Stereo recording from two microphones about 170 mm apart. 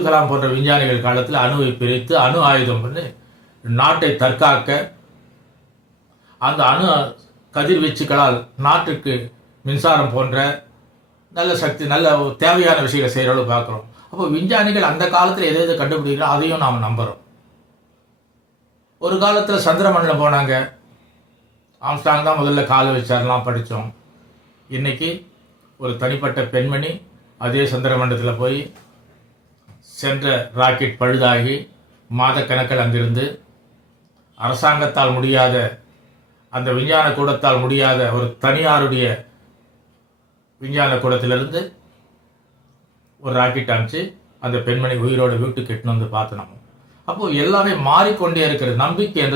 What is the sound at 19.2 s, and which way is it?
Speech, 20° right (ahead or behind).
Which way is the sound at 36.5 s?
20° right (ahead or behind).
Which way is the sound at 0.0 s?
20° right (ahead or behind).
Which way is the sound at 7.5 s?
20° right (ahead or behind).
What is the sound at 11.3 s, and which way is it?
A man's voice, 20° right (ahead or behind).